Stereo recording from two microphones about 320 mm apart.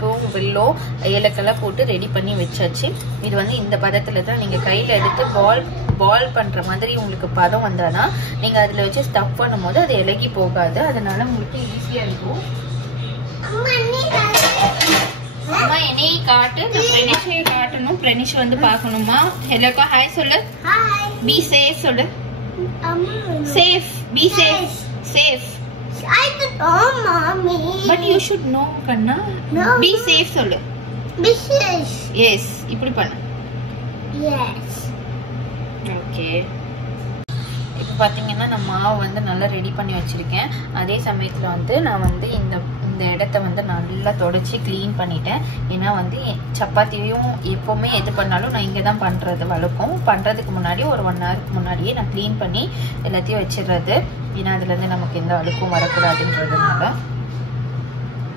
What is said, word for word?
வெல்லோ ஏலக்கெல்லாம் போட்டு ரெடி பண்ணி வச்சாச்சு. இது வந்து இந்த பதத்துல தான் நீங்க கையில எடுத்து பால் பால் பண்ற மாதிரி உங்களுக்கு பதம் வந்தாதான் நீங்க அதுல வச்சு ஸ்டஃப் பண்ணும்போது அது இலகி போகாது. அதனால உங்களுக்கு ஈஸியா இருக்கும். அம்மா என்னையை காட்டு, பிரனிஷையை காட்டணும். பிரனிஷ் வந்து பார்க்கணுமா? ஹலோக்கா ஹாய் சொல்லு. பி சேஃப் சொல்லு. Safe be safe safe. I don't know, mommy. But you should know, Kanna. No. Be safe, sollu. Be safe. Yes. Ipdi pannu. Yes. Okay. இப்போ பாத்தீங்கன்னா நான் மாவு வந்து நல்லா ரெடி பண்ணி வச்சிருக்கேன். அதே சமயத்துல வந்து நான் வந்து இந்த இந்த இடத்த வந்து நல்லா தொடச்சி க்ளீன் பண்ணிட்டேன். ஏன்னா வந்து சப்பாத்தியும் எப்போவுமே எது பண்ணாலும் நான் இங்கே தான் பண்ணுறது வழக்கம். பண்ணுறதுக்கு முன்னாடி ஒரு ஒன் ஹவருக்கு முன்னாடியே நான் க்ளீன் பண்ணி எல்லாத்தையும் வச்சிடுறது. ஏன்னா அதுலேருந்து நமக்கு எந்த அழுக்கும் வரக்கூடாதுன்றதுனால.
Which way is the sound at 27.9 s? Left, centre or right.
Right.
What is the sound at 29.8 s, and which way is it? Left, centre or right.
A woman's voice, right.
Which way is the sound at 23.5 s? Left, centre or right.
Right.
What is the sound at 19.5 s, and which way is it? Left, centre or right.
A woman's voice, right.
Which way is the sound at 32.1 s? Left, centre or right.
Right.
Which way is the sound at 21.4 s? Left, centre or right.
Right.